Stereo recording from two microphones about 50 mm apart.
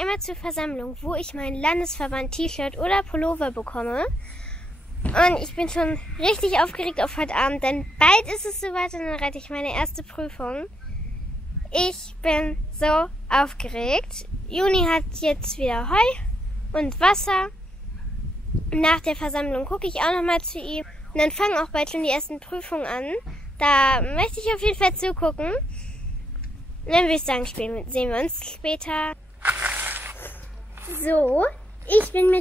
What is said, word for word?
immer zur Versammlung, wo ich mein Landesverband-T-Shirt oder Pullover bekomme. Und ich bin schon richtig aufgeregt auf heute Abend, denn bald ist es soweit und dann reite ich meine erste Prüfung. Ich bin so aufgeregt. Juni hat jetzt wieder Heu und Wasser. Nach der Versammlung gucke ich auch nochmal zu ihm. Und dann fangen auch bald schon die ersten Prüfungen an. Da möchte ich auf jeden Fall zugucken. Und dann würde ich sagen, sehen wir uns später. So, ich bin mit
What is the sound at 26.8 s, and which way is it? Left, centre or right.
A woman's voice, centre.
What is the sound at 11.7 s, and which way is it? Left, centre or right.
A woman's voice, centre.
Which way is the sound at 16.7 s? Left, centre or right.
Centre.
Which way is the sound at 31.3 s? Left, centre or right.
Left.